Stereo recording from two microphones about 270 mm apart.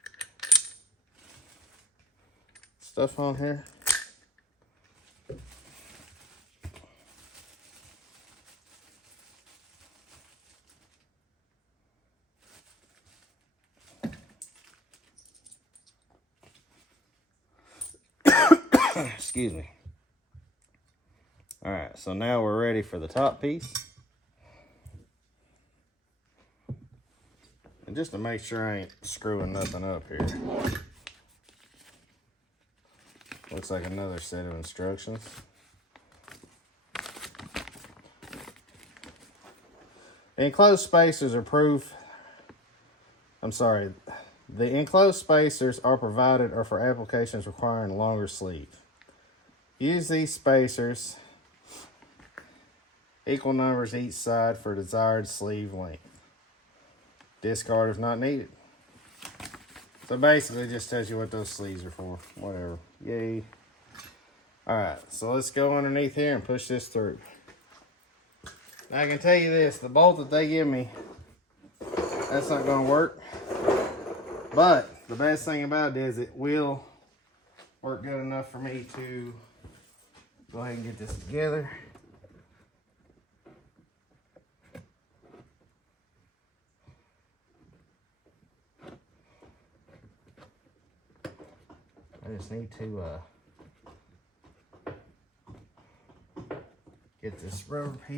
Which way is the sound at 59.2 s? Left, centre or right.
Centre.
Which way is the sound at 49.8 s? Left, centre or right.
Centre.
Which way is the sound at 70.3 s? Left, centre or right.
Centre.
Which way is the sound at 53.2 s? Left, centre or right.
Centre.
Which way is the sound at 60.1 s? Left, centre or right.
Centre.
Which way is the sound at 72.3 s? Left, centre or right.
Centre.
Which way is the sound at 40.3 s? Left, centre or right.
Centre.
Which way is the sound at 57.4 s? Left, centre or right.
Centre.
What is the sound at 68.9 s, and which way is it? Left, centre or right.
Speech, left.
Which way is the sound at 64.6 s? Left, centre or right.
Centre.